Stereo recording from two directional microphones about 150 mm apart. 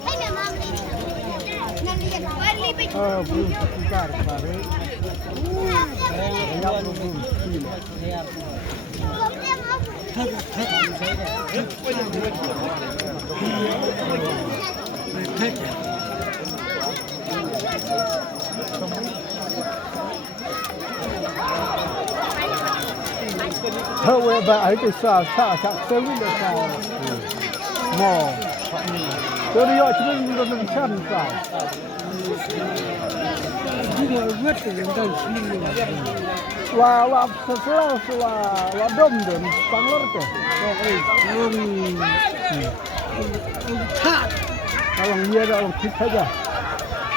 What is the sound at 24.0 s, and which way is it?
Speech, 10° left (ahead or behind).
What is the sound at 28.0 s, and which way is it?
Speech, 10° right (ahead or behind).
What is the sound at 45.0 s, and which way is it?
Speech, 25° left (ahead or behind).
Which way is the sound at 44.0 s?
40° right (ahead or behind).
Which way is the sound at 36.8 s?
15° left (ahead or behind).